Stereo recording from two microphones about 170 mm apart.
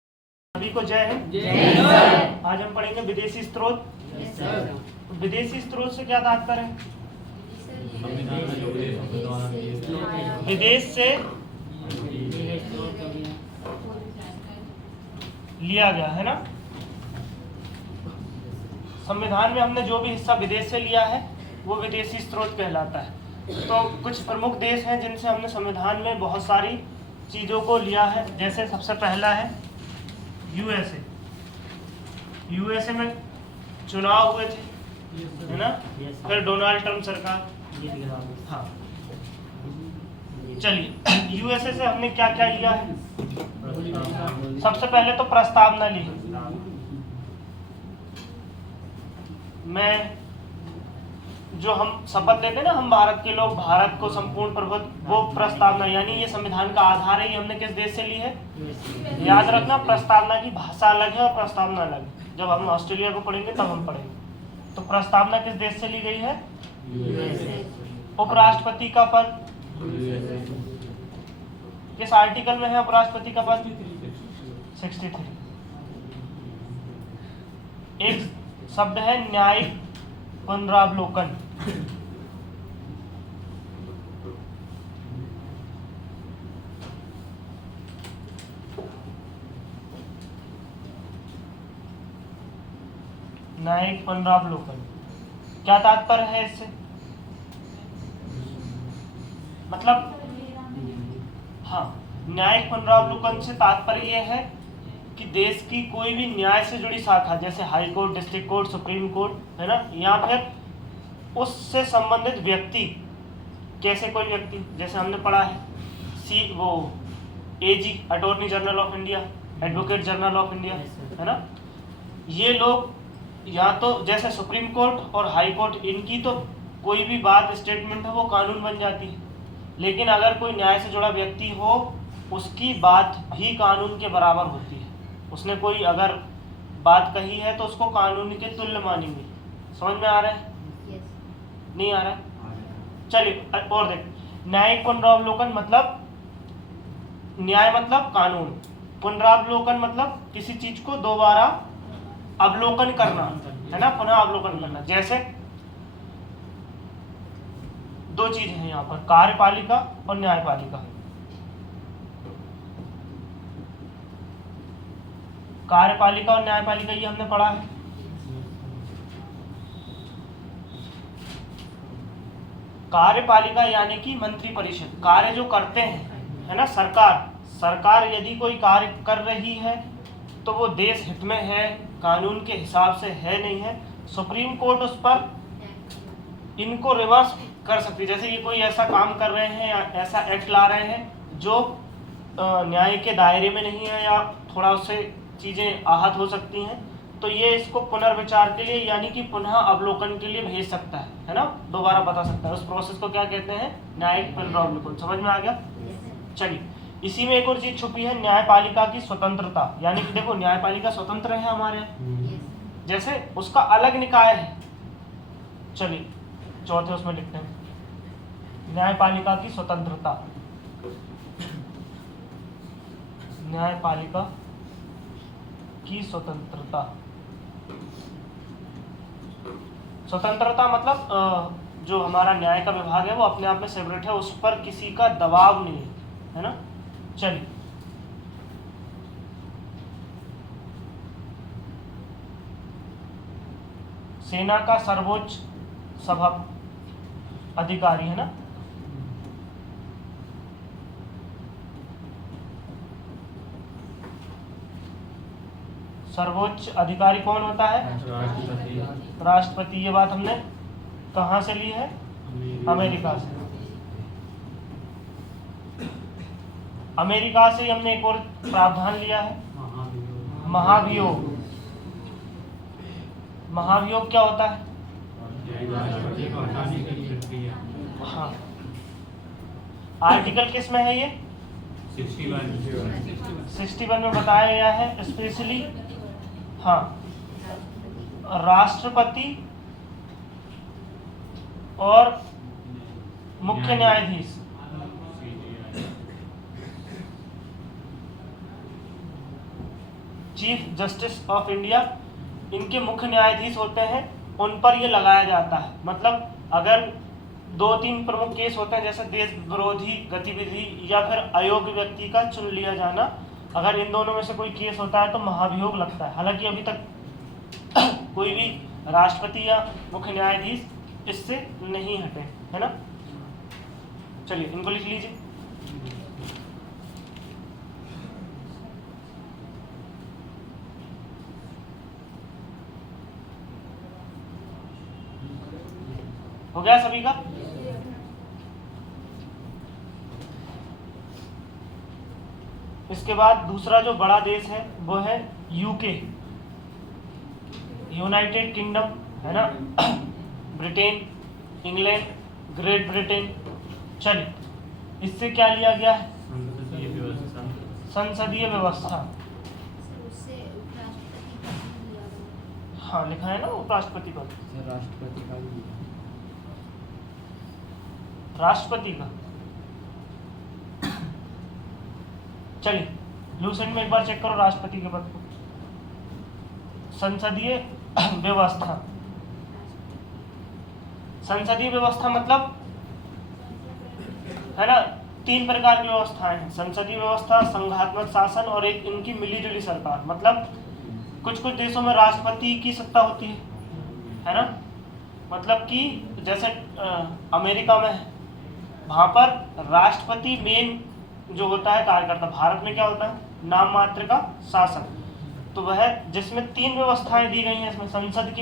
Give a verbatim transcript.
सभी को जय है। जय। आज हम पढ़ेंगे विदेशी स्रोत। विदेशी स्रोत से क्या तात्पर्य है? विदेश से लिया गया है ना। संविधान में हमने जो भी हिस्सा विदेश से लिया है वो विदेशी स्रोत कहलाता है। तो कुछ प्रमुख देश हैं जिनसे हमने संविधान में बहुत सारी चीज़ों को लिया है। जैसे सबसे पहला है यूएसए। यूएसए में चुनाव हुए थे है ना, फिर डोनाल्ड ट्रंप सरकार। हाँ चलिए, यूएसए से हमने क्या क्या लिया है? सबसे पहले तो प्रस्तावना ली। मैं जो हम शपथ लेते हैं ना, हम भारत के लोग, भारत को संपूर्ण प्रभुत्व, वो प्रस्तावना, यानी ये संविधान का आधार है। ये हमने किस देश से ली है? याद रखना, प्रस्तावना की भाषा अलग है और प्रस्तावना अलग है। जब हम ऑस्ट्रेलिया को पढ़ेंगे तब हम पढ़ेंगे। तो प्रस्तावना किस देश से ली गई है? उपराष्ट्रपति का पद किस आर्टिकल में है? उपराष्ट्रपति का पद तिरसठ। एक शब्द है न्यायिक पुनरावलोकन। न्यायिक पुनरावलोकन क्या तात्पर्य है इससे? मतलब हाँ, न्यायिक पुनरावलोकन से तात्पर्य यह है कि देश की कोई भी न्याय से जुड़ी शाखा, जैसे high court, district court, supreme court है ना, या फिर उससे संबंधित व्यक्ति, कैसे कोई व्यक्ति, जैसे हमने पढ़ा है सी वो एजी, attorney general of India, advocate general of India है ना, ये लोग या तो जैसे सुप्रीम कोर्ट और हाई कोर्ट, इनकी तो कोई भी बात, स्टेटमेंट है वो कानून बन जाती है। लेकिन अगर कोई न्याय से जुड़ा व्यक्ति हो, उसकी बात भी कानून के बराबर होती है। उसने कोई अगर बात कही है तो उसको कानून के तुल्य मानेंगे। समझ में आ रहा है? yes. नहीं आ रहा है? चलिए और देख, न्यायिक पुनरावलोकन मतलब, न्याय मतलब कानून, पुनरावलोकन मतलब किसी चीज को दोबारा अवलोकन करना है ना, पुनः अवलोकन करना। जैसे दो चीजें हैं यहाँ पर, कार्यपालिका और न्यायपालिका। कार्यपालिका और न्यायपालिका ये हमने पढ़ा है। कार्यपालिका यानी कि मंत्रिपरिषद, कार्य जो करते हैं है ना, सरकार सरकार यदि कोई कार्य कर रही है तो वो देश हित में है, कानून के हिसाब से है नहीं है, सुप्रीम कोर्ट उस पर इनको रिवर्स कर सकती है। जैसे ये कोई ऐसा काम कर रहे हैं या ऐसा एक्ट ला रहे हैं जो न्याय के दायरे में नहीं है या थोड़ा उससे चीज़ें आहत हो सकती हैं, तो ये इसको पुनर्विचार के लिए यानी कि पुनः अवलोकन के लिए भेज सकता है है ना, दोबारा बता सकता है। उस प्रोसेस को क्या कहते हैं? न्यायिक पुनरावलोकन। समझ में आ गया? चलिए, इसी में एक और चीज छुपी है, न्यायपालिका की स्वतंत्रता। यानी कि देखो, न्यायपालिका स्वतंत्र है हमारे यहाँ, जैसे उसका अलग निकाय है। चलिए चौथे उसमें लिखते हैं न्यायपालिका की स्वतंत्रता। न्यायपालिका की स्वतंत्रता। स्वतंत्रता मतलब जो हमारा न्याय का विभाग है वो अपने आप में सेपरेट है, उस पर किसी का दबाव नहीं है, है ना। चलिए, सेना का सर्वोच्च सभा अधिकारी है ना, सर्वोच्च अधिकारी कौन होता है? राष्ट्रपति। राष्ट्रपति। ये बात हमने कहाँ से ली है? अमेरिका से। अमेरिका से हमने एक और प्रावधान लिया है, महाभियोग। महाभियोग क्या होता है? हाँ, आर्टिकल किस में है ये? सिक्सटी वन में बताया गया है स्पेशली। हाँ, राष्ट्रपति और मुख्य न्यायाधीश चीफ जस्टिस ऑफ इंडिया, इनके मुख्य न्यायाधीश होते हैं, उन पर ये लगाया जाता है। मतलब अगर दो तीन प्रमुख केस होते हैं, जैसे देश विरोधी गतिविधि या फिर अयोग्य व्यक्ति का चुन लिया जाना, अगर इन दोनों में से कोई केस होता है तो महाभियोग लगता है। हालांकि अभी तक कोई भी राष्ट्रपति या मुख्य न्यायाधीश इससे नहीं हटे, है ना। चलिए, इनको लिख लीजिए। हो गया सभी का? इसके बाद दूसरा जो बड़ा देश है वो है यूके, यूनाइटेड किंगडम, है ना। Britain, England, great Britain. चलिए, इससे क्या लिया गया है? संसदीय व्यवस्था। हाँ, लिखा है ना उपराष्ट्रपति पद। राष्ट्रपति का राष्ट्रपति का चलिए, लूसेंट में एक बार चेक करो राष्ट्रपति के पद को। संसदीय व्यवस्था। संसदीय व्यवस्था मतलब, है ना, तीन प्रकार की व्यवस्थाएं हैं। संसदीय व्यवस्था, संघात्मक शासन और एक इनकी मिलीजुली सरकार। मतलब कुछ कुछ देशों में राष्ट्रपति की सत्ता होती है, है ना। मतलब कि जैसे आ, अमेरिका में है, वहां पर राष्ट्रपति मेन जो होता है कार्यकर्ता। भारत में क्या होता है? नाम मात्र का शासन। तो वह जिसमें तीन व्यवस्थाएं दी गई हैं इसमें, संसद की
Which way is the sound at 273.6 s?
30° left (ahead or behind).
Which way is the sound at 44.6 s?
30° left (ahead or behind).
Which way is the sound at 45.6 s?
30° left (ahead or behind).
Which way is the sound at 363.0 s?
30° left (ahead or behind).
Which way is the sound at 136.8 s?
30° left (ahead or behind).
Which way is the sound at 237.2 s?
30° left (ahead or behind).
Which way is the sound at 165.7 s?
30° left (ahead or behind).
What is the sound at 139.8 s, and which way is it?
A man's voice, 30° left (ahead or behind).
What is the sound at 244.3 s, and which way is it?
A man's voice, 30° left (ahead or behind).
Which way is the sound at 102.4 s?
30° left (ahead or behind).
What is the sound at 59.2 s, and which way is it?
Speech, 30° left (ahead or behind).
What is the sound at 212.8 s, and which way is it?
A woman's voice, 30° left (ahead or behind).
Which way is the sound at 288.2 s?
30° left (ahead or behind).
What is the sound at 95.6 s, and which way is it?
Speech, 30° left (ahead or behind).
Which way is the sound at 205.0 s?
30° left (ahead or behind).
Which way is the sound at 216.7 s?
30° left (ahead or behind).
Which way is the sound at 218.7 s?
30° left (ahead or behind).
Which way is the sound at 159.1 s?
30° left (ahead or behind).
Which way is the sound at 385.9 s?
30° left (ahead or behind).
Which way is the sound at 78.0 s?
30° left (ahead or behind).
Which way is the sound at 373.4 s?
30° left (ahead or behind).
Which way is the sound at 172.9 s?
30° left (ahead or behind).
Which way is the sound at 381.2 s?
30° left (ahead or behind).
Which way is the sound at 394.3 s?
30° left (ahead or behind).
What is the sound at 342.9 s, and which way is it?
A man's voice, 30° left (ahead or behind).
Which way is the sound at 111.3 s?
30° left (ahead or behind).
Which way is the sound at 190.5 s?
30° left (ahead or behind).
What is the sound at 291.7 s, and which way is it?
Speech, 30° left (ahead or behind).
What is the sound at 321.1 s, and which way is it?
A woman's voice, 30° left (ahead or behind).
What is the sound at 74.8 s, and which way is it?
Speech, 30° left (ahead or behind).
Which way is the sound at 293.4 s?
30° left (ahead or behind).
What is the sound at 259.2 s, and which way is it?
A man's voice, 30° left (ahead or behind).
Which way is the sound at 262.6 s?
25° left (ahead or behind).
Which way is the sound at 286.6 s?
30° left (ahead or behind).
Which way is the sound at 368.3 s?
30° left (ahead or behind).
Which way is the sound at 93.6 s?
30° left (ahead or behind).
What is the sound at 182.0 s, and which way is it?
A man's voice, 30° left (ahead or behind).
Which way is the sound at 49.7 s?
30° left (ahead or behind).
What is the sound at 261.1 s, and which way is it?
Speech, 30° left (ahead or behind).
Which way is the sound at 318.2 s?
30° left (ahead or behind).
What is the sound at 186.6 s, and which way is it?
A man's voice, 30° left (ahead or behind).